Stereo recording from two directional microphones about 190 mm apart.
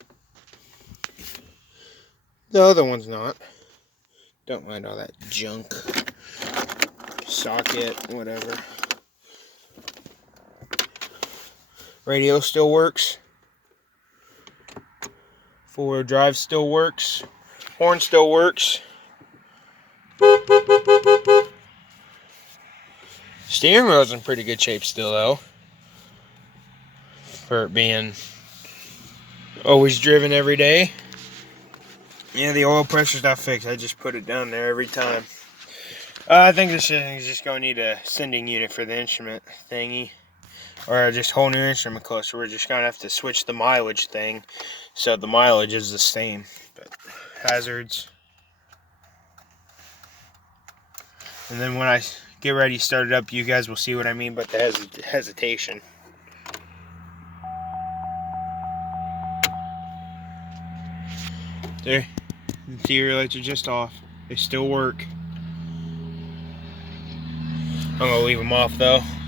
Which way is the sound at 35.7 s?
Centre (ahead or behind).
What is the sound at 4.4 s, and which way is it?
Speech, 35° left (ahead or behind).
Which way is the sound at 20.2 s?
25° right (ahead or behind).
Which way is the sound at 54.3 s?
10° left (ahead or behind).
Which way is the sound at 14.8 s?
15° right (ahead or behind).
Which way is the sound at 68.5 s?
10° right (ahead or behind).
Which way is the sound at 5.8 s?
5° right (ahead or behind).